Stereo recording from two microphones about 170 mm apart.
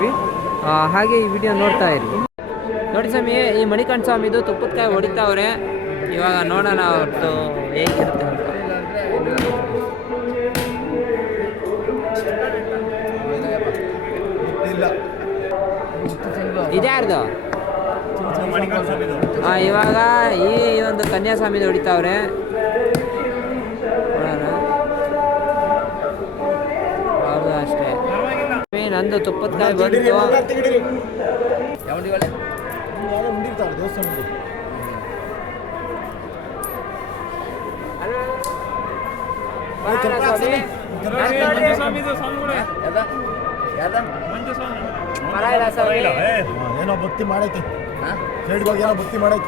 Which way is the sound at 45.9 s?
55° right (ahead or behind).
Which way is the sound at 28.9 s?
30° left (ahead or behind).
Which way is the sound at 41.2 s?
10° left (ahead or behind).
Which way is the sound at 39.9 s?
15° left (ahead or behind).